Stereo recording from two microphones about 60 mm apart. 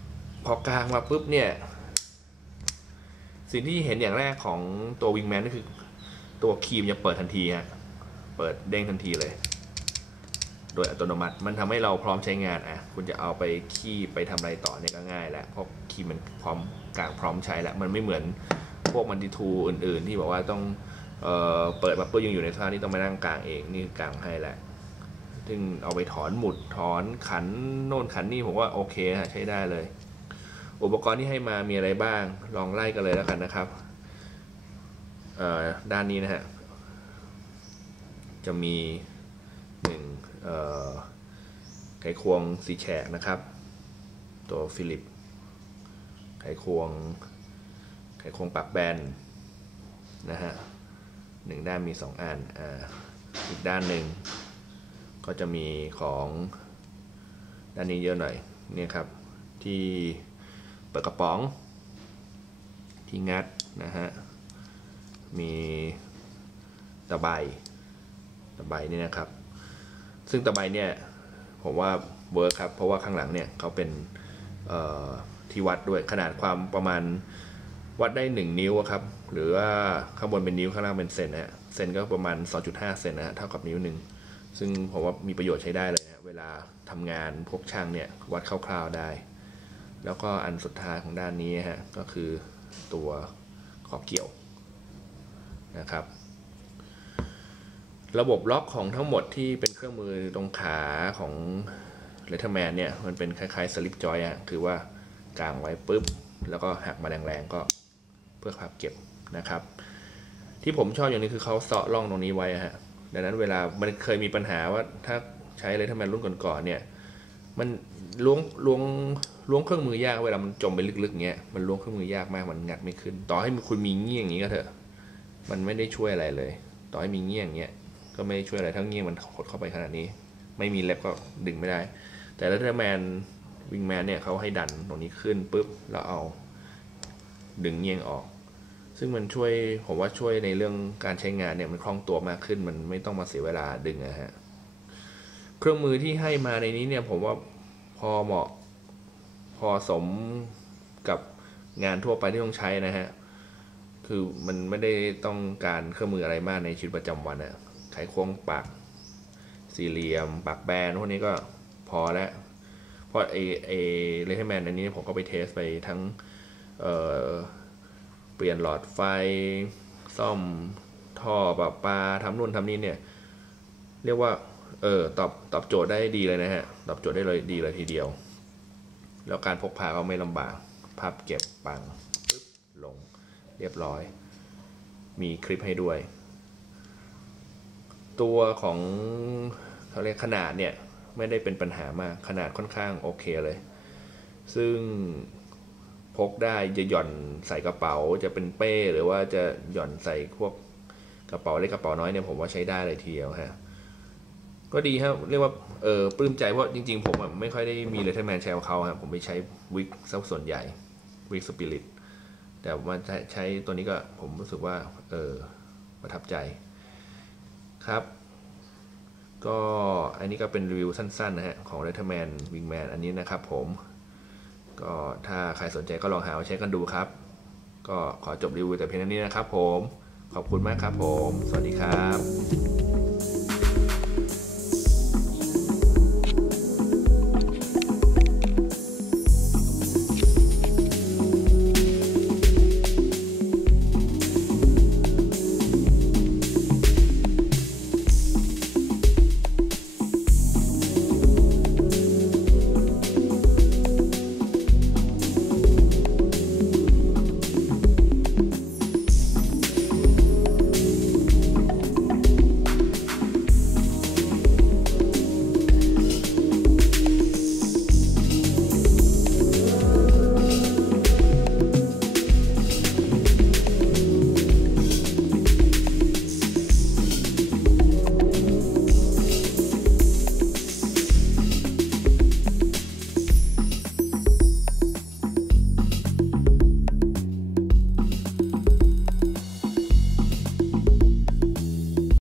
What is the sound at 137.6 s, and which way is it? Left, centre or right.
Speech, right.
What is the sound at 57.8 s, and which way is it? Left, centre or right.
Speech, right.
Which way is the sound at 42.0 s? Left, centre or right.
Right.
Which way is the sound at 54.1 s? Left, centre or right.
Centre.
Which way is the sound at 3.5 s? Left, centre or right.
Right.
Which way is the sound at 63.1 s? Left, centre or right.
Right.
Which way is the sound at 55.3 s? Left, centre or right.
Right.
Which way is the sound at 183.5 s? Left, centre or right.
Right.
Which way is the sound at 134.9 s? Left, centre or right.
Right.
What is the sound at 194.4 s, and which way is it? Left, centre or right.
Speech, right.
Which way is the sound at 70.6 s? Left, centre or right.
Right.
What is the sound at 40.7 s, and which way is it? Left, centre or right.
Speech, centre.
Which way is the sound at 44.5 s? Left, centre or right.
Right.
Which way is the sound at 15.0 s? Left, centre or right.
Right.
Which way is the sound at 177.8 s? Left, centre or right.
Right.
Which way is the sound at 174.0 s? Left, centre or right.
Right.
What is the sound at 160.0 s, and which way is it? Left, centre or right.
Speech, right.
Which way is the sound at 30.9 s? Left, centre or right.
Right.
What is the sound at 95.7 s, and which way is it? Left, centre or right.
Speech, right.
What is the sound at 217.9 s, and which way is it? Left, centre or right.
Speech, right.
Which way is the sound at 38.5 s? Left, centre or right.
Right.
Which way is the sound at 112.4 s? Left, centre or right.
Right.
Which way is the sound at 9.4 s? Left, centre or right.
Centre.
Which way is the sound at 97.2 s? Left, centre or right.
Centre.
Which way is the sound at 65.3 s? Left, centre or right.
Right.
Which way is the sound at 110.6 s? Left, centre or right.
Right.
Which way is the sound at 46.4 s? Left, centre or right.
Right.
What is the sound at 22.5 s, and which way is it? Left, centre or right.
Speech, right.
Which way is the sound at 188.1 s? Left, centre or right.
Right.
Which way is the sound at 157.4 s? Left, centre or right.
Right.